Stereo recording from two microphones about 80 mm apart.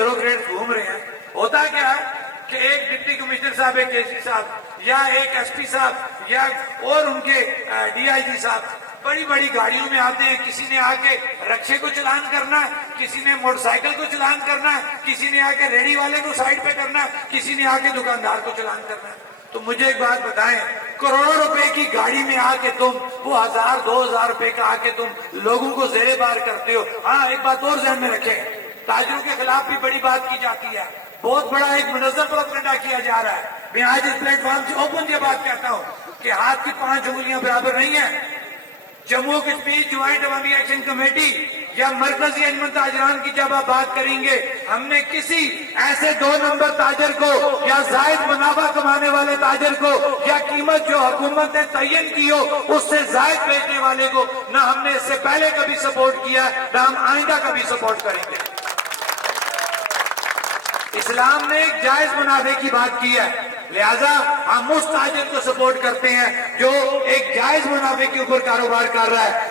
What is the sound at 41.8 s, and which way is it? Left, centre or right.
A man's voice, right.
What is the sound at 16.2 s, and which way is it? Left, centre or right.
A man's voice, left.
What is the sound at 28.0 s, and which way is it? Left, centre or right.
A man's voice, left.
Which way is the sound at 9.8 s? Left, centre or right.
Right.